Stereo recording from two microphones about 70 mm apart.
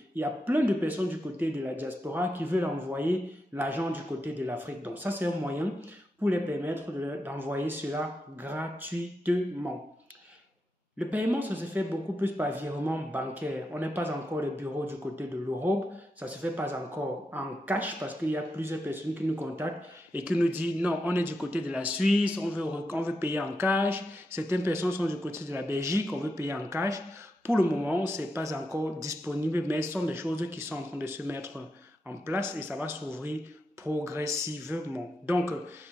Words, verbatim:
il y a plein de personnes du côté de la diaspora qui veulent envoyer l'argent du côté de l'Afrique. Donc ça, c'est un moyen pour les permettre d'envoyer cela gratuitement. Le paiement, ça se fait beaucoup plus par virement bancaire. On n'est pas encore le bureau du côté de l'Europe. Ça ne se fait pas encore en cash parce qu'il y a plusieurs personnes qui nous contactent et qui nous disent non, on est du côté de la Suisse, on veut, on veut payer en cash. Certaines personnes sont du côté de la Belgique, on veut payer en cash. Pour le moment, ce n'est pas encore disponible, mais ce sont des choses qui sont en train de se mettre en place et ça va s'ouvrir progressivement. Donc,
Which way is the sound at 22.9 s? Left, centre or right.
Right.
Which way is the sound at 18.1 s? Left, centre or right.
Right.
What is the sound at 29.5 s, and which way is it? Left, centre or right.
A man's voice, right.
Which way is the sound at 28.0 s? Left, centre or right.
Right.